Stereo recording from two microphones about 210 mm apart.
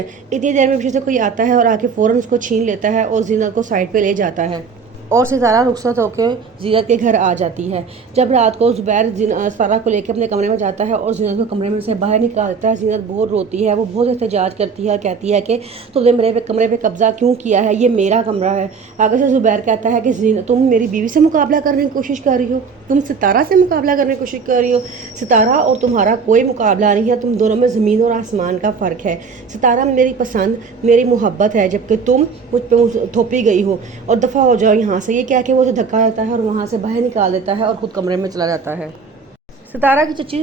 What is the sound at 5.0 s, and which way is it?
A woman's voice, 10° right (ahead or behind).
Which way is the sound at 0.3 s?
35° right (ahead or behind).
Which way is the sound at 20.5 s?
40° right (ahead or behind).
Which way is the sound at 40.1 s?
25° right (ahead or behind).